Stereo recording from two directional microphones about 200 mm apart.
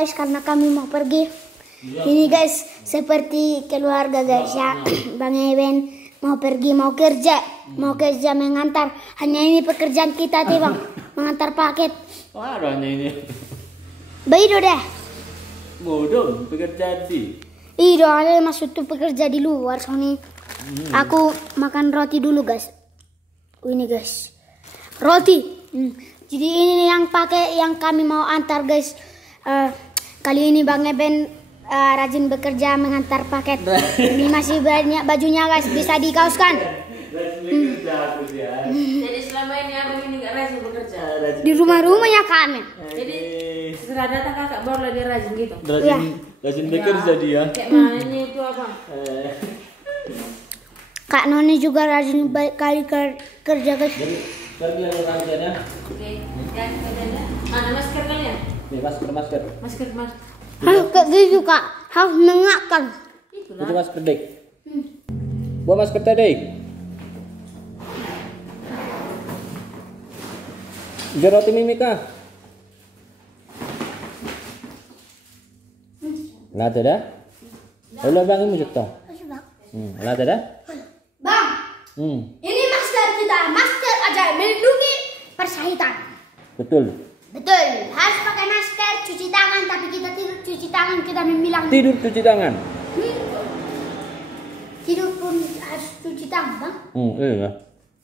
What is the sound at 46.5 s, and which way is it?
Speech, 35° left (ahead or behind).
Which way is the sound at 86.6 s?
10° left (ahead or behind).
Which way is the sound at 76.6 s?
15° left (ahead or behind).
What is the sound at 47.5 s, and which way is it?
A woman's voice, 5° right (ahead or behind).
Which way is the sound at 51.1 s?
Centre (ahead or behind).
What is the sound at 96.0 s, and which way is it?
A child's voice, 5° left (ahead or behind).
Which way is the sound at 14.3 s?
5° right (ahead or behind).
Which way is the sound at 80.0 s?
5° left (ahead or behind).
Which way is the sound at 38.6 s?
Centre (ahead or behind).